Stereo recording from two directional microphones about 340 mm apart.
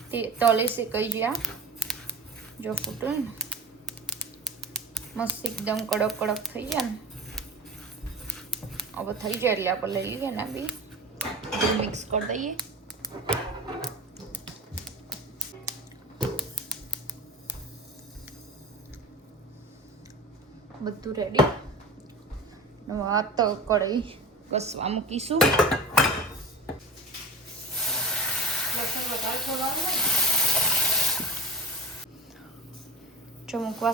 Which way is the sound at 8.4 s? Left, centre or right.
Centre.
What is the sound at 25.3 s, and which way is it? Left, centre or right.
Speech, centre.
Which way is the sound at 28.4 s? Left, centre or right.
Centre.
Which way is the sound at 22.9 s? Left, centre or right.
Centre.